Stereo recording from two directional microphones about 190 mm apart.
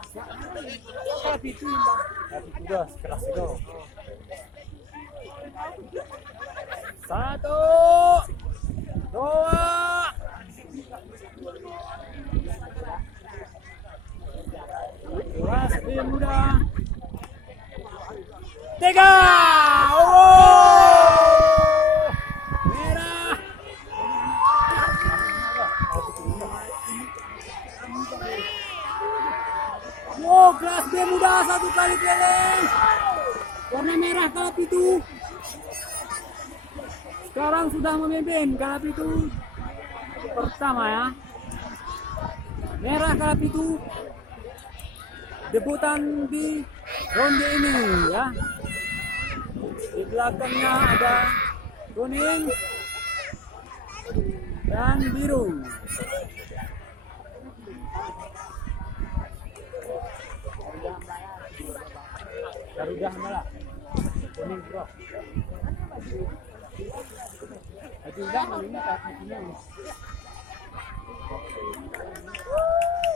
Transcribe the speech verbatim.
Happy to you. Happy to us. Klasiko. Satu. Dua. Kelas tim muda. Tiga. Oh. Merah. Wow, kelas B muda satu kali keliling. Warna merah Kalapitu. Sekarang sudah memimpin Kalapitu pertama ya. Merah Kalapitu debutan di ronde ini ya. Di belakangnya ada kuning dan biru. Garuda malah kuning bro. Garuda malingnya kakinya.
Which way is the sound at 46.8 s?
50° right (ahead or behind).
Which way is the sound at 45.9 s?
25° right (ahead or behind).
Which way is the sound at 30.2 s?
10° right (ahead or behind).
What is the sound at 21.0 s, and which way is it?
Howl, 15° right (ahead or behind).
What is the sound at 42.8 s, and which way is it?
Speech, 20° right (ahead or behind).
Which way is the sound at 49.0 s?
55° right (ahead or behind).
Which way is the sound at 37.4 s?
25° right (ahead or behind).